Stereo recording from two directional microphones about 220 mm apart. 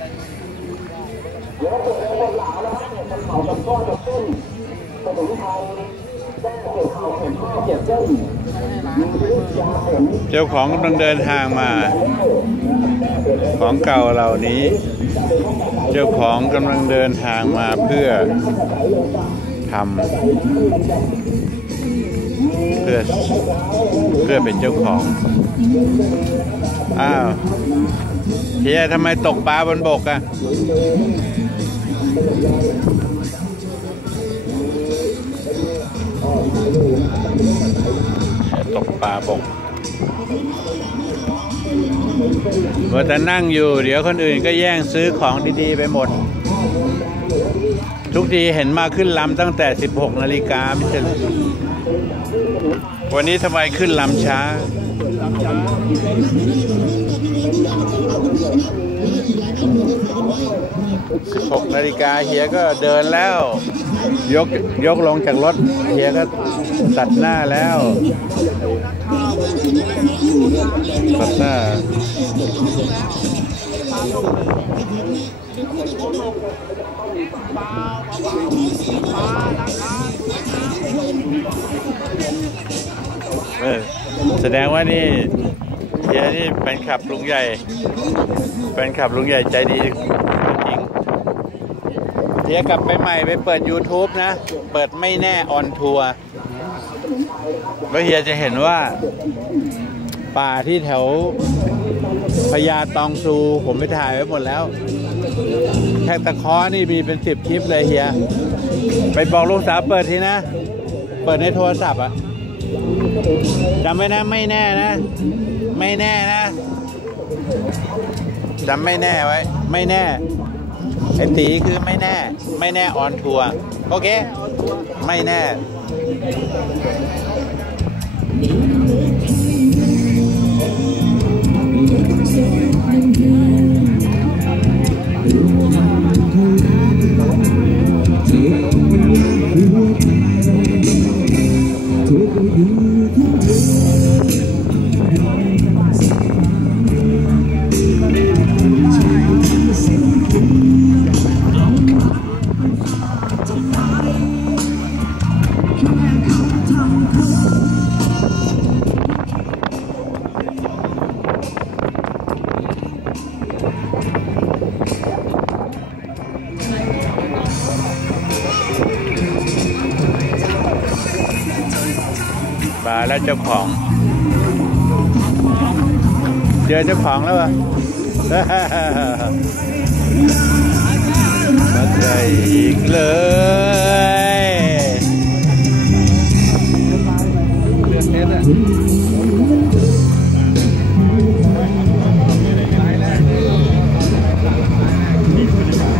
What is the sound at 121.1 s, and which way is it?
Speech, 20° left (ahead or behind).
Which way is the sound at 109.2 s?
10° left (ahead or behind).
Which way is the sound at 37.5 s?
50° right (ahead or behind).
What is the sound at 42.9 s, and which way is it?
Speech, centre (ahead or behind).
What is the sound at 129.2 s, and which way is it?
Music, 40° right (ahead or behind).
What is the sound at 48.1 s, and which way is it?
A man's voice, 5° left (ahead or behind).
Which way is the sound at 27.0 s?
5° left (ahead or behind).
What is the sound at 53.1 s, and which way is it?
A man's voice, centre (ahead or behind).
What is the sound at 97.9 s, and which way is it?
Speech, 5° left (ahead or behind).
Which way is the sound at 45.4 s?
15° left (ahead or behind).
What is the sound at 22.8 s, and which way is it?
Speech, centre (ahead or behind).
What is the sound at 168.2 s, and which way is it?
Music, 40° left (ahead or behind).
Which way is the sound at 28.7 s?
Centre (ahead or behind).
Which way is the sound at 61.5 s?
20° left (ahead or behind).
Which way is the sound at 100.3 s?
15° left (ahead or behind).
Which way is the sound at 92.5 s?
25° left (ahead or behind).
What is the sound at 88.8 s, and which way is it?
Speech, 10° left (ahead or behind).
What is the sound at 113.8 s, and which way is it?
Speech, 25° left (ahead or behind).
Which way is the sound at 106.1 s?
15° left (ahead or behind).